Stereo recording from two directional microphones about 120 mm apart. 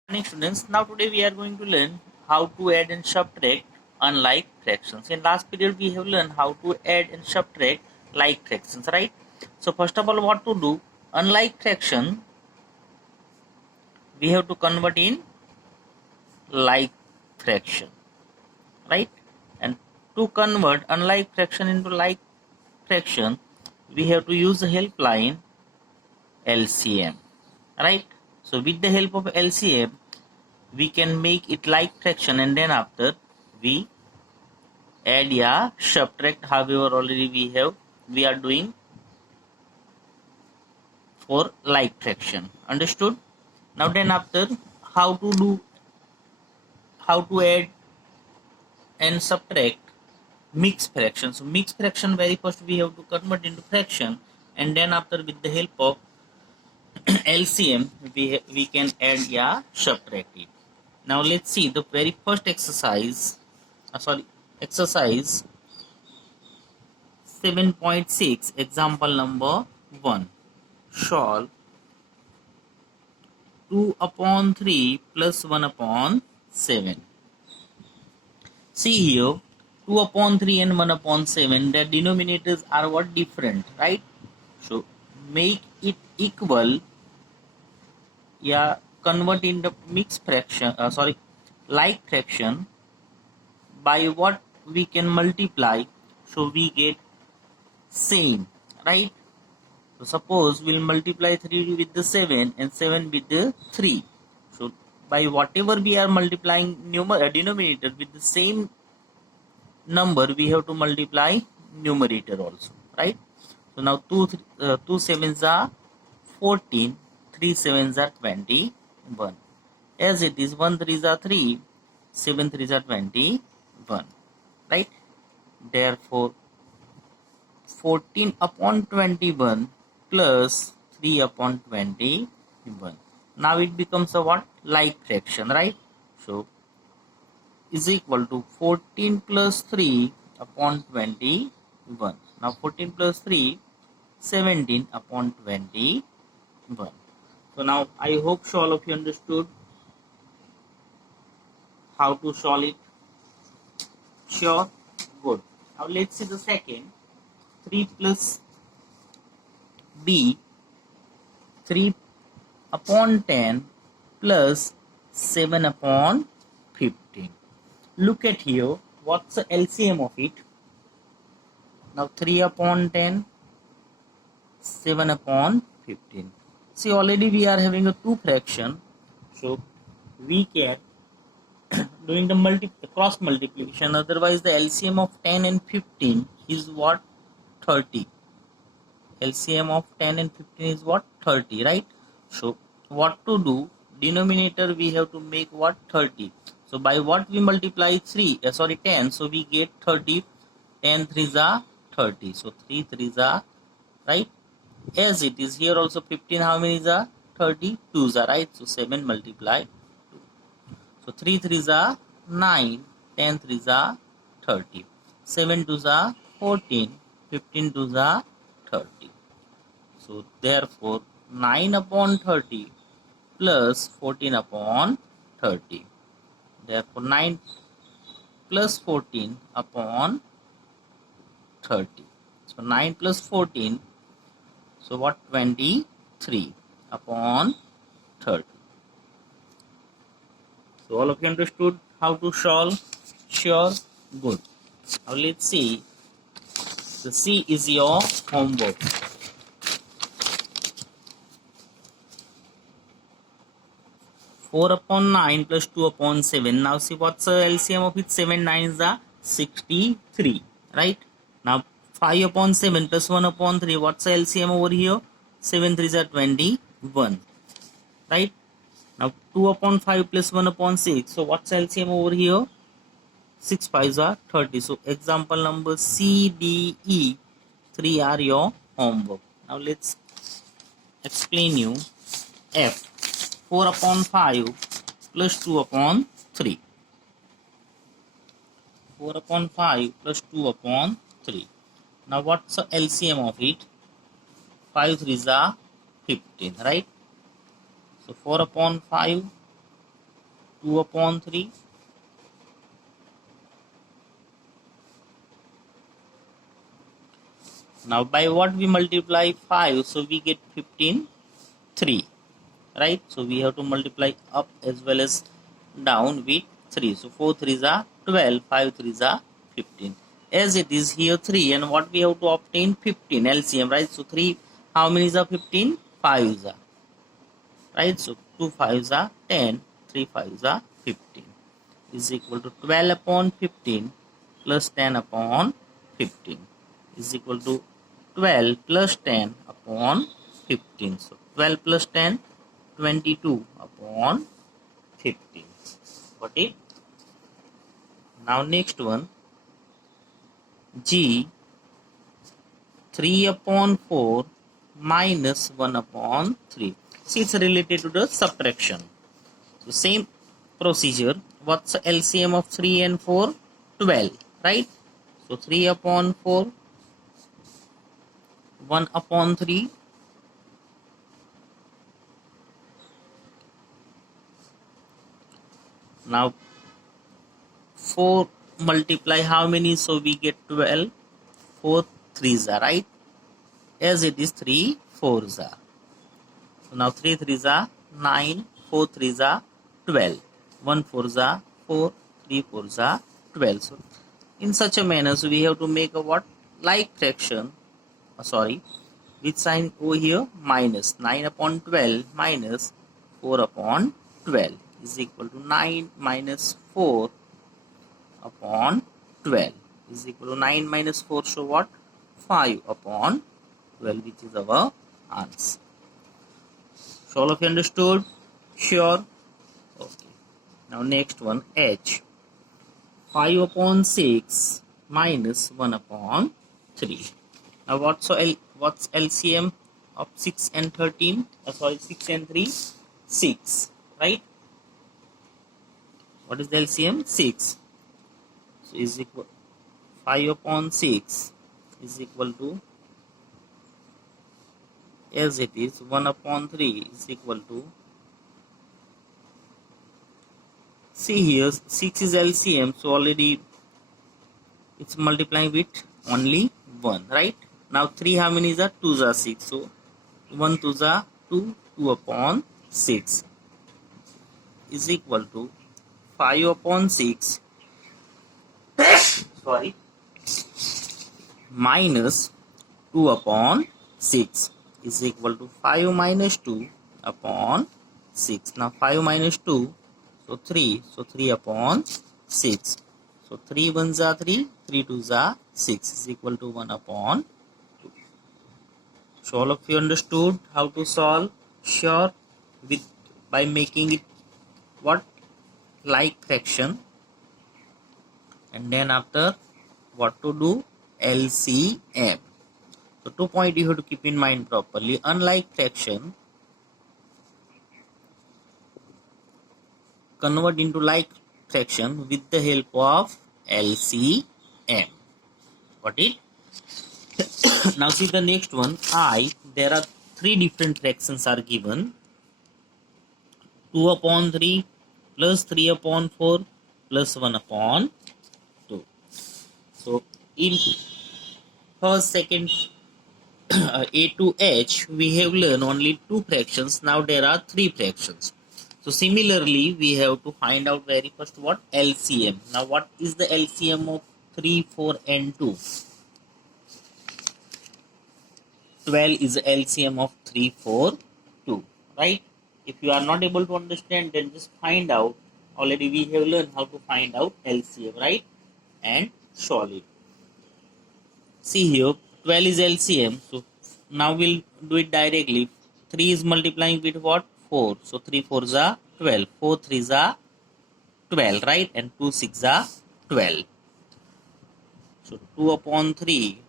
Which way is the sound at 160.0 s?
30° right (ahead or behind).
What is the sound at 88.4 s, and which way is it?
Speech, 25° right (ahead or behind).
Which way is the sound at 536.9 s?
45° right (ahead or behind).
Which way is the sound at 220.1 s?
35° right (ahead or behind).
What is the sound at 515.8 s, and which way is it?
Speech, 35° right (ahead or behind).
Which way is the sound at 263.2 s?
45° right (ahead or behind).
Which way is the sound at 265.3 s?
40° right (ahead or behind).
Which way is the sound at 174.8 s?
30° right (ahead or behind).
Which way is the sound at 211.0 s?
40° right (ahead or behind).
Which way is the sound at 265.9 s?
85° right.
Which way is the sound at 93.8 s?
25° right (ahead or behind).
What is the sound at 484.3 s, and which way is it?
Speech, 35° right (ahead or behind).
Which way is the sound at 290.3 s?
85° right.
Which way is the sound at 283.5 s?
80° right.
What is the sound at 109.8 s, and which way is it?
Speech, 25° right (ahead or behind).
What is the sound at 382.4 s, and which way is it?
Speech, 15° right (ahead or behind).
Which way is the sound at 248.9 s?
45° right (ahead or behind).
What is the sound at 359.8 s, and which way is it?
Speech, 20° right (ahead or behind).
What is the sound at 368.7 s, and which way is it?
Speech, 15° right (ahead or behind).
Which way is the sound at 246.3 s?
35° right (ahead or behind).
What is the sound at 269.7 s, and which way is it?
Speech, 55° right (ahead or behind).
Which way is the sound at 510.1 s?
30° right (ahead or behind).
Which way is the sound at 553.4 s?
25° right (ahead or behind).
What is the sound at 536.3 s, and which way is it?
Speech, 60° right (ahead or behind).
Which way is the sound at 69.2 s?
85° right.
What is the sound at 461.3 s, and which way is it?
Speech, 25° right (ahead or behind).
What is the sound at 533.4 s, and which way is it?
Speech, 40° right (ahead or behind).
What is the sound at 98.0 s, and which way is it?
A woman's voice, 25° right (ahead or behind).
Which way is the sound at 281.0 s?
70° right (ahead or behind).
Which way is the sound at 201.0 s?
30° right (ahead or behind).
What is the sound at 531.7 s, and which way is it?
Speech, 40° right (ahead or behind).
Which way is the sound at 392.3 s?
20° right (ahead or behind).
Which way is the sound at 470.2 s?
25° right (ahead or behind).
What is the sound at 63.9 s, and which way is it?
Speech, 20° right (ahead or behind).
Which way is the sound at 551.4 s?
25° right (ahead or behind).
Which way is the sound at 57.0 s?
40° right (ahead or behind).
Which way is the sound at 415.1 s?
20° right (ahead or behind).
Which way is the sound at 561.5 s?
25° right (ahead or behind).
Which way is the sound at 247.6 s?
50° right (ahead or behind).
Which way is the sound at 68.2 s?
90° right.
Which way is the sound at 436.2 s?
20° right (ahead or behind).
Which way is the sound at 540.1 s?
40° right (ahead or behind).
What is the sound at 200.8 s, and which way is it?
Speech, 45° right (ahead or behind).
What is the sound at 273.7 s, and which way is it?
Speech, 60° right (ahead or behind).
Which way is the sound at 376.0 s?
15° right (ahead or behind).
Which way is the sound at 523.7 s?
35° right (ahead or behind).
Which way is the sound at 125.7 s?
25° right (ahead or behind).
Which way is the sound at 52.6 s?
45° right (ahead or behind).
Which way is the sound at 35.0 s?
20° right (ahead or behind).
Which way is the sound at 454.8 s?
25° right (ahead or behind).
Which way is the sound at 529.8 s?
35° right (ahead or behind).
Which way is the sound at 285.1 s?
90° right.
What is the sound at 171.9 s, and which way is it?
Speech, 30° right (ahead or behind).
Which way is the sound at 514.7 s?
35° right (ahead or behind).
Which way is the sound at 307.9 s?
15° right (ahead or behind).